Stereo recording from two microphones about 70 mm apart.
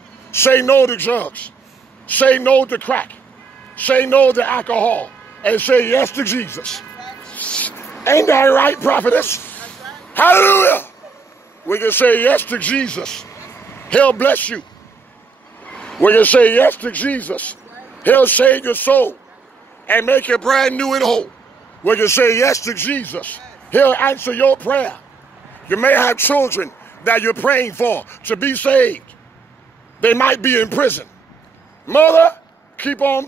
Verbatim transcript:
Say no to drugs. Say no to crack. Say no to alcohol. And say yes to Jesus. Ain't that right, prophetess? Hallelujah. We can say yes to Jesus. He'll bless you. We can say yes to Jesus. He'll save your soul and make it brand new and whole. We can say yes to Jesus. He'll answer your prayer. You may have children that you're praying for to be saved. They might be in prison. Mother, keep on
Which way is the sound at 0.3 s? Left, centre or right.
Left.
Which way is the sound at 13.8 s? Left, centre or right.
Centre.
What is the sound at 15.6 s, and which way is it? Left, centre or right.
Vehicle, centre.